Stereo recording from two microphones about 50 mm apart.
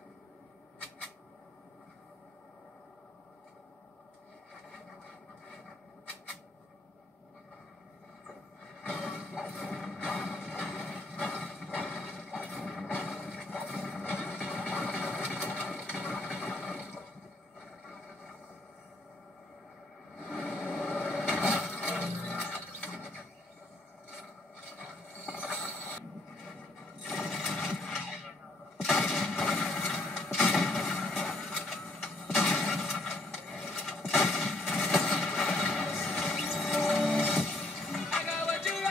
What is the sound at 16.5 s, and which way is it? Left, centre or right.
Toilet flush, centre.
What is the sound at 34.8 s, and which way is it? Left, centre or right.
Vehicle, centre.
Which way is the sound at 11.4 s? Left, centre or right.
Centre.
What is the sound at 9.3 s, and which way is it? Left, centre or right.
Music, centre.